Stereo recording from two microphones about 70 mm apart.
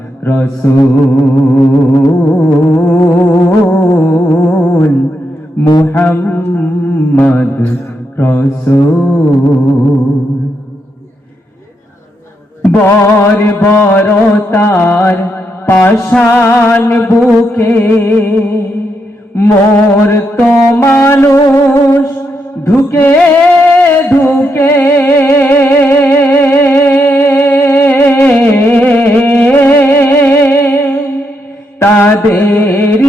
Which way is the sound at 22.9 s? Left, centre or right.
Left.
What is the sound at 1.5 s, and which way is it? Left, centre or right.
Music, left.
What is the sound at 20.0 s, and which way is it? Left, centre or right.
Mantra, left.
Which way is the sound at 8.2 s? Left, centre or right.
Left.